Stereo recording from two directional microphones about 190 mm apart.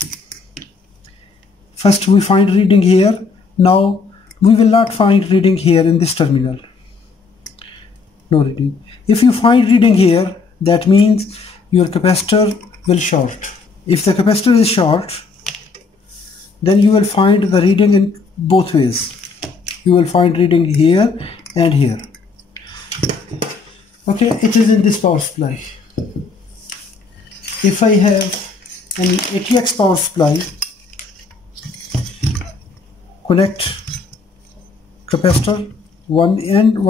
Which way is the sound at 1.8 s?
35° left (ahead or behind).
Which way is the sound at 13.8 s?
30° left (ahead or behind).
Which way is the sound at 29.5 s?
25° left (ahead or behind).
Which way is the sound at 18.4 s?
30° left (ahead or behind).